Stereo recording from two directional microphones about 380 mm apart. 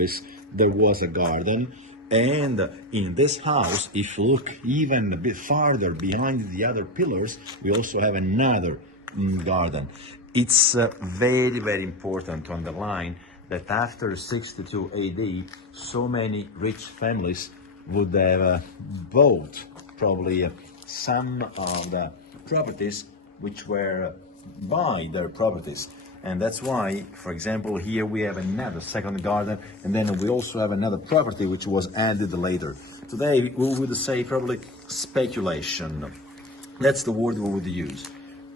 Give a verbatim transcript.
there was a garden, and in this house, if you look even a bit farther behind the other pillars, we also have another mm, garden. It's uh, very, very important to underline that after sixty-two A D, so many rich families would have uh, bought probably uh, some of the properties which were by their properties. And that's why, for example, here we have another second garden, and then we also have another property which was added later. Today we would say probably speculation. That's the word we would use.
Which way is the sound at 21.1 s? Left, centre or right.
Left.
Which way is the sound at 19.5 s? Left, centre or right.
Left.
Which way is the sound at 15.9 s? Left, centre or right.
Centre.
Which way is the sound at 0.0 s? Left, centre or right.
Right.